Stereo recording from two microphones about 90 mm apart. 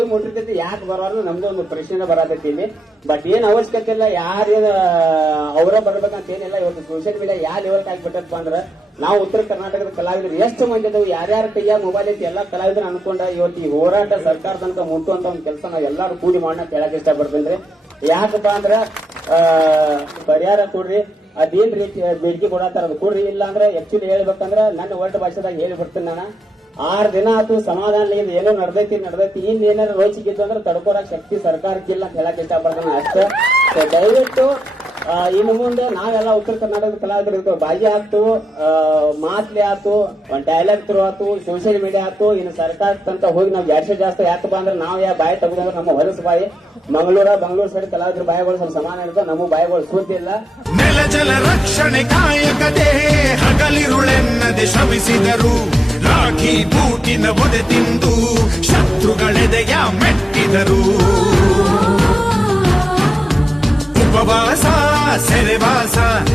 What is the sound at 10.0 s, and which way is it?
Speech, 35° right (ahead or behind).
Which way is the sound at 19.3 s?
25° right (ahead or behind).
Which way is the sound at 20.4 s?
40° right (ahead or behind).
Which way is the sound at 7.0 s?
40° right (ahead or behind).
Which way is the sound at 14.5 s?
Centre (ahead or behind).